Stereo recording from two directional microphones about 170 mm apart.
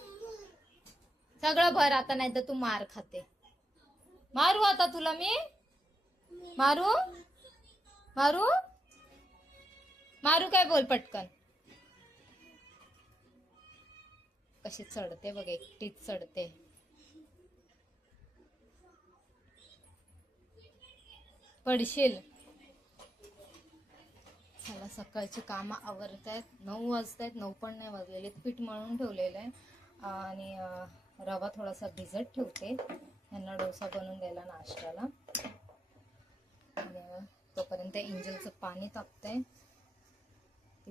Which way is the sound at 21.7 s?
10° left (ahead or behind).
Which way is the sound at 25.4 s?
15° left (ahead or behind).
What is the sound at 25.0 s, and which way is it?
A woman's voice, 25° left (ahead or behind).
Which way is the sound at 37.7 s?
15° left (ahead or behind).